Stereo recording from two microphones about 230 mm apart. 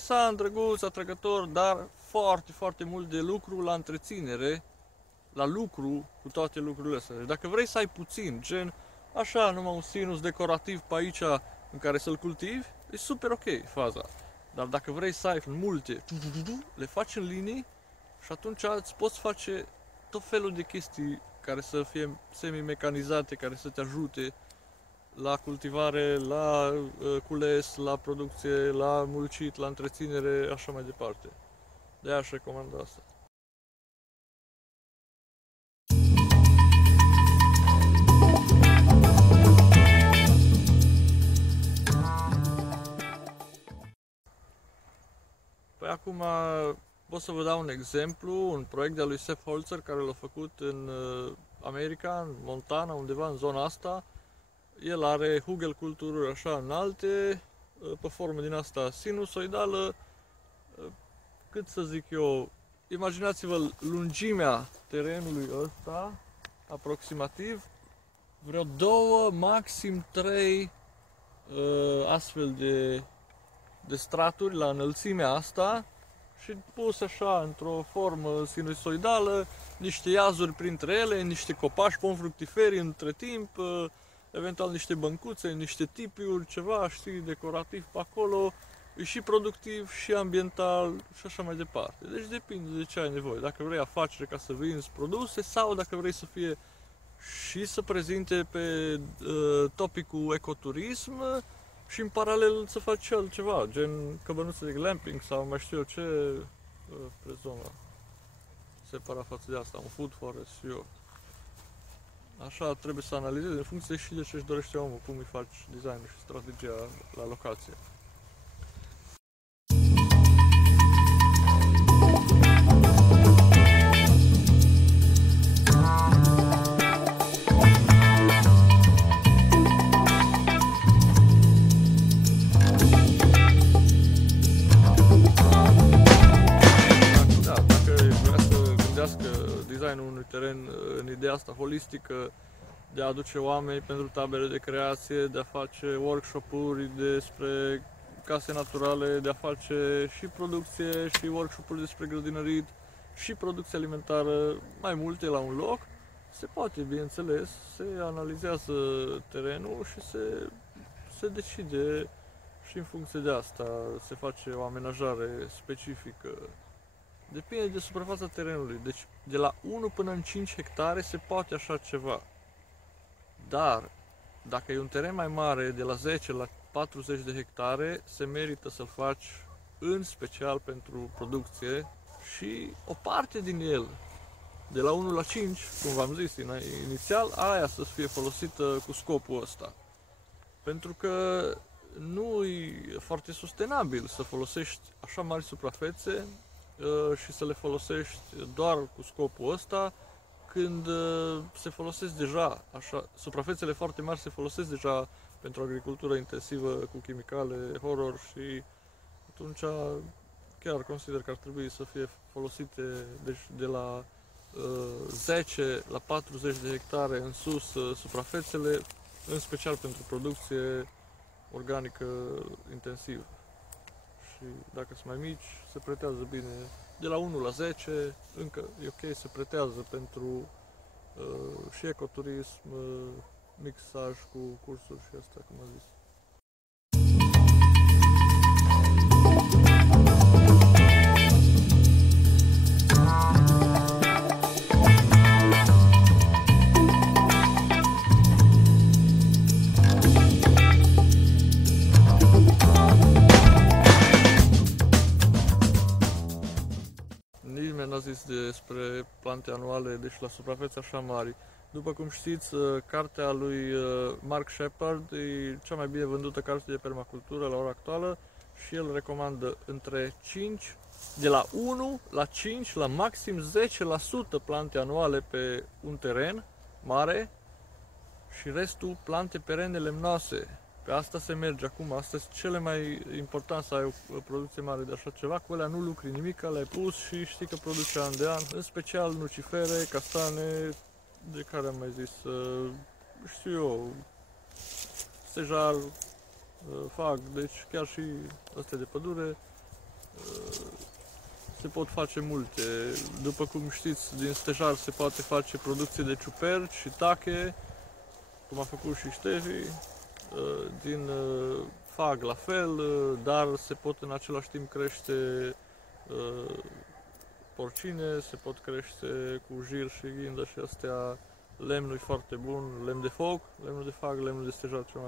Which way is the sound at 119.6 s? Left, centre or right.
Centre.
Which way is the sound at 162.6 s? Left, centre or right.
Centre.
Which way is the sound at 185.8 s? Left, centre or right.
Centre.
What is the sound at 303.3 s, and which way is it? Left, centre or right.
Speech, centre.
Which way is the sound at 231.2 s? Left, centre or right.
Centre.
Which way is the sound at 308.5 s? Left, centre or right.
Centre.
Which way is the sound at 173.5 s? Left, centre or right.
Centre.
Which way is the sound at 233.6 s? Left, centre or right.
Centre.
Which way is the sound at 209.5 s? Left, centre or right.
Centre.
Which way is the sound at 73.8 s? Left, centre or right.
Centre.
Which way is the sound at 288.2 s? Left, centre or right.
Centre.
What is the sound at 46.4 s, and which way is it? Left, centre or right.
Speech, centre.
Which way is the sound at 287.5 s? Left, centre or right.
Right.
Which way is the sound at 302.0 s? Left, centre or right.
Centre.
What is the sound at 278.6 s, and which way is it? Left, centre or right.
Speech, centre.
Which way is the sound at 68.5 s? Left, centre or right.
Left.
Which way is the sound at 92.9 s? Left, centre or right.
Centre.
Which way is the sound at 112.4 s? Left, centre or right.
Centre.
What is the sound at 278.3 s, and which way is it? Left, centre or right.
Speech, centre.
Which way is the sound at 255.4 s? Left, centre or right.
Centre.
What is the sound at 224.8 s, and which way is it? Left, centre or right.
Speech, centre.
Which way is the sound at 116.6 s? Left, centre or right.
Centre.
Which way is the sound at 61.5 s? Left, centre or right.
Centre.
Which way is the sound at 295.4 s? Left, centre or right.
Centre.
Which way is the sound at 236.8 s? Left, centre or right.
Centre.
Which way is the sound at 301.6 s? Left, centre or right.
Centre.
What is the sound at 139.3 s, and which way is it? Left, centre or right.
Speech, centre.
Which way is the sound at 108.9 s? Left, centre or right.
Centre.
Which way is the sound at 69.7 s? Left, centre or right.
Left.